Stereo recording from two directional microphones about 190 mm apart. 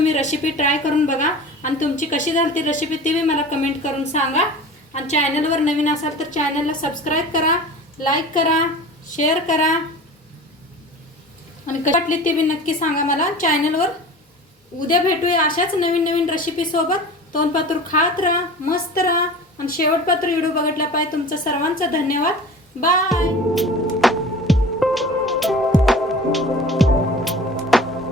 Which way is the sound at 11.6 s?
40° left (ahead or behind).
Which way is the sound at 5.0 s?
35° left (ahead or behind).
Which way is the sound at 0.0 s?
40° left (ahead or behind).